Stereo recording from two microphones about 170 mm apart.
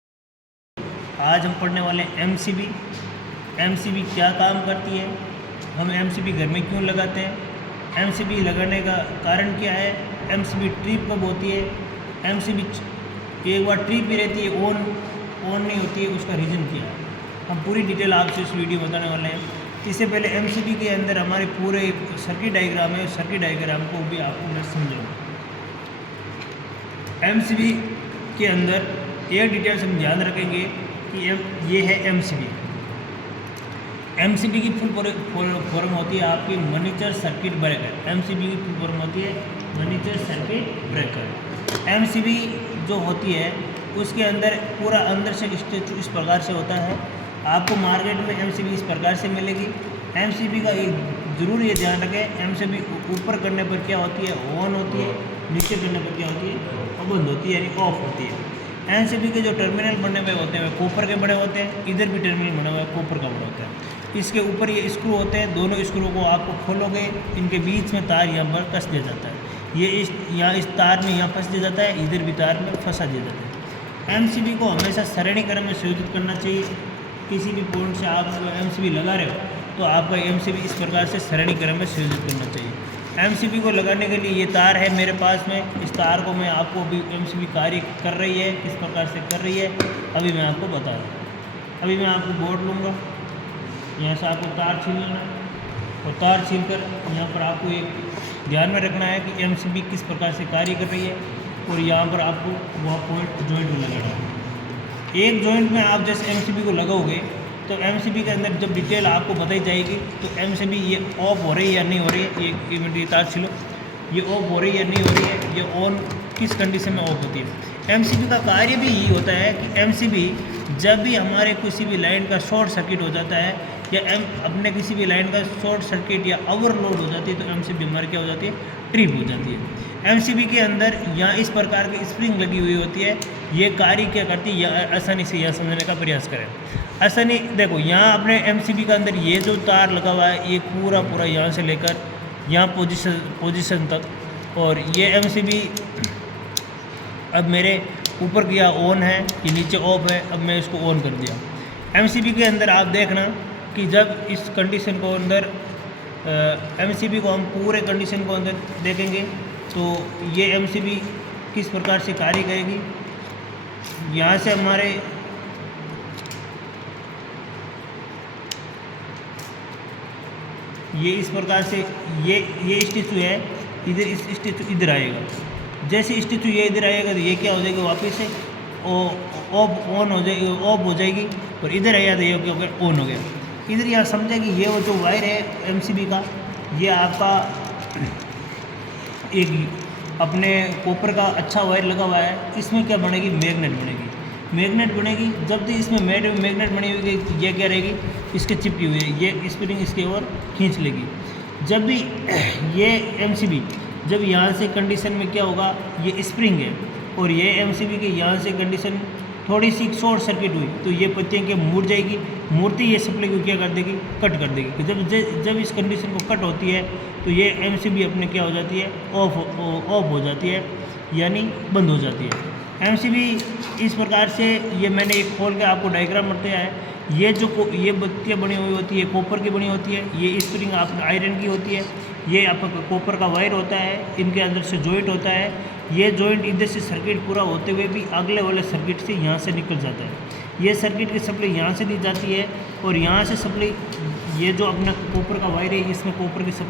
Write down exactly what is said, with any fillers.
आज हम पढ़ने वाले एमसीबी। एमसीबी क्या काम करती है, हम एमसीबी घर में क्यों लगाते हैं, एमसीबी लगाने का कारण क्या है, एमसीबी ट्रिप कब होती है, एमसीबी एक बार ट्रिप ही रहती है, ऑन ऑन नहीं होती है, उसका रीज़न क्या है, हम पूरी डिटेल आपसे इस वीडियो में बताने वाले हैं। इससे पहले एमसीबी के अंदर हमारे पूरे सर्किट डायग्राम है, सर्किट डायग्राम को भी आपको मैं समझाऊंगा। एमसीबी के अंदर एक डिटेल्स हम ध्यान रखेंगे कि ये है एमसीबी। एमसीबी की फुल फॉर्म होती है आपकी मनीचर सर्किट ब्रेकर। एमसीबी की फुल फॉर्म होती है मनीचर सर्किट ब्रेकर। एमसीबी जो होती है उसके अंदर पूरा अंदर से स्ट्रक्चर इस प्रकार से होता है। आपको मार्केट में एमसीबी इस प्रकार से मिलेगी। एमसीबी का एक ज़रूर ये ध्यान रखें, एमसीबी ऊपर करने पर क्या होती है, ऑन होती है, नीचे करने पर क्या होती है, बंद होती है, यानी ऑफ होती है। एमसीबी के जो टर्मिनल बने हुए होते हैं कॉपर के बने होते हैं, इधर भी टर्मिनल बना हुआ है कॉपर का बना होता है। इसके ऊपर ये स्क्रू होते हैं, दोनों स्क्रू को आपको खोलोगे, इनके बीच में तार यहाँ पर कस दिया जाता है। ये इस यहाँ इस तार में यहाँ फंस दिया जाता है, इधर भी तार में फंसा दिया जाता है। एमसीबी को हमेशा सरणी क्रम में संयोजित करना चाहिए। किसी भी पॉइंट से आप एमसीबी लगा रहे हो तो आपका एमसीबी इस प्रकार से सरणी क्रम में संयोजित करना चाहिए। एमसीबी को लगाने के लिए ये तार है मेरे पास में, इस तार को मैं आपको अभी एमसीबी कार्य कर रही है, किस प्रकार से कर रही है अभी मैं आपको बता रहा हूँ। अभी मैं आपको बोर्ड लूँगा, यहाँ से आपको तार छीन लेना और तार छीन कर यहाँ पर आपको एक ध्यान में रखना है कि एमसीबी किस प्रकार से कार्य कर रही है और यहाँ पर आपको वह पॉइंट जॉइंट में लगाना है। एक जॉइंट में आप जैसे एमसीबी को लगाओगे तो एमसीबी के अंदर जब डिटेल आपको बताई जाएगी तो एमसीबी ये ऑफ हो रही है या नहीं हो रही है, ये मिनट ये तार छिलो, ये ऑफ हो रही है या नहीं हो रही है, ये ऑन किस कंडीशन में ऑफ होती है। एमसीबी का कार्य भी यही होता है कि एमसीबी जब भी हमारे किसी भी लाइन का शॉर्ट सर्किट हो जाता है या एम अपने किसी भी लाइन का शॉर्ट सर्किट या ओवरलोड हो जाती है तो एमसीबी हमारी क्या हो जाती है, ट्रिप हो जाती है। एमसीबी के अंदर यहाँ इस प्रकार की स्प्रिंग लगी हुई होती है, ये कार्य क्या करती है, या आसानी से यह समझने का प्रयास करें। आसानी देखो यहाँ अपने एमसीबी का अंदर ये जो तार लगा हुआ है ये पूरा पूरा यहाँ से लेकर यहाँ पोजीशन पोजीशन तक, और ये एमसीबी अब मेरे ऊपर किया ऑन है, ये नीचे ऑफ है, अब मैं इसको ऑन कर दिया। एमसीबी के अंदर आप देखना कि जब इस कंडीशन को अंदर एमसीबी को हम पूरे कंडीशन को अंदर देखेंगे तो ये एमसीबी किस प्रकार से कार्य करेगी। यहाँ से हमारे ये इस प्रकार से ये ये स्टिचू है, इधर इस स्टिचू इधर आएगा, जैसे स्टिचू ये इधर आएगा तो ये क्या हो जाएगा, वापस से ऑफ ऑन हो जाएगी, ऑफ हो जाएगी, और इधर आया तो ये क्या हो गया, ऑन हो गया। इधर यहाँ समझे कि ये वो जो वायर है एमसीबी का, ये आपका एक अपने कॉपर का अच्छा वायर लगा हुआ है, इसमें क्या बनेगी, मैग्नेट बनेगी। मैग्नेट बनेगी, जब तक इसमें मैग्नेट बनी हुई ये क्या रहेगी, इसके चिपकी हुई है, ये स्प्रिंग इसके ओर खींच लेगी। जब भी ये एमसीबी जब यहाँ से कंडीशन में क्या होगा, ये स्प्रिंग है और ये एमसीबी के यहाँ से कंडीशन थोड़ी सी शॉर्ट सर्किट हुई तो ये पत्तियाँ क्या मुड़ जाएगी, मुड़ती ये सप्लाई को क्या कर देगी, कट कर देगी। जब जब इस कंडीशन को कट होती है तो ये एमसीबी अपने क्या हो जाती है, ऑफ ऑफ हो जाती है, यानी बंद हो जाती है। एमसीबी इस प्रकार से, ये मैंने एक खोल के आपको डायग्राम बताया है। ये जो ये बत्तियाँ बनी हुई होती है कॉपर की बनी होती है, ये स्प्रिंग आप आयरन की होती है, ये आपका कॉपर का वायर होता है, इनके अंदर से जॉइंट होता है। ये जॉइंट इधर से सर्किट पूरा होते हुए भी अगले वाले सर्किट से यहाँ से निकल जाता है। ये सर्किट की सप्लाई यहाँ से दी जाती है और यहाँ से सप्लाई, ये जो अपना कॉपर का वायर है इसमें कॉपर की सप्लाई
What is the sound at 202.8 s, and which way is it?
Speech, 40° left (ahead or behind).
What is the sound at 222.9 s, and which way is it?
Speech, 90° left.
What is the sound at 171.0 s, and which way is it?
A man's voice, 85° left.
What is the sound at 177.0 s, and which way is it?
Speech, 40° left (ahead or behind).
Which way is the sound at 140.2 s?
90° left.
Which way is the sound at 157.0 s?
80° left.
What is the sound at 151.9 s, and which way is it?
A man's voice, 90° left.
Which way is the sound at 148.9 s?
90° left.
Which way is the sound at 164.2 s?
75° left (ahead or behind).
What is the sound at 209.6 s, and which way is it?
Speech, 90° left.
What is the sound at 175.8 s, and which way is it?
Speech, 90° left.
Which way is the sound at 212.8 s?
90° left.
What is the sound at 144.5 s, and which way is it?
Speech, 40° left (ahead or behind).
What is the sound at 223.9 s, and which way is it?
Speech, 45° left (ahead or behind).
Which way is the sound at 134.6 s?
90° left.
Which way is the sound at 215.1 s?
90° left.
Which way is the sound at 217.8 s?
90° left.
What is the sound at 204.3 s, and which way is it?
Speech, 45° left (ahead or behind).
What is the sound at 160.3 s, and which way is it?
A man's voice, 80° left.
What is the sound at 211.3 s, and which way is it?
A man's voice, 80° left.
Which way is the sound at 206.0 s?
90° left.